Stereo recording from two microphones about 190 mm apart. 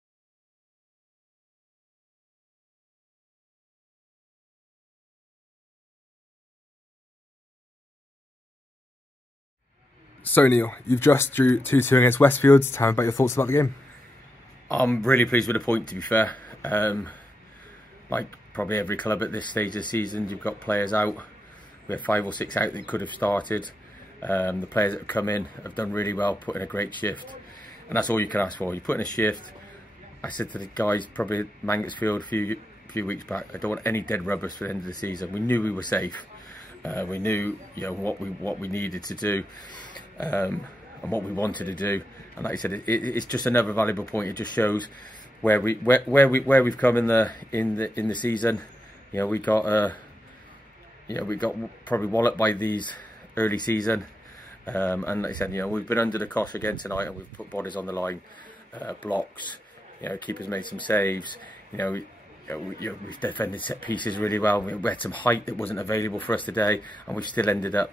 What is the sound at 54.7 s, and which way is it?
Speech, 10° left (ahead or behind).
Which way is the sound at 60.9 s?
10° left (ahead or behind).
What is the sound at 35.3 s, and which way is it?
Speech, 10° left (ahead or behind).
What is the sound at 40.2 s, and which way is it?
A man's voice, 10° left (ahead or behind).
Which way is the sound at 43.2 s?
20° left (ahead or behind).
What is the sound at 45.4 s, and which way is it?
Speech, 10° left (ahead or behind).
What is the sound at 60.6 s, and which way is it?
Speech, 25° left (ahead or behind).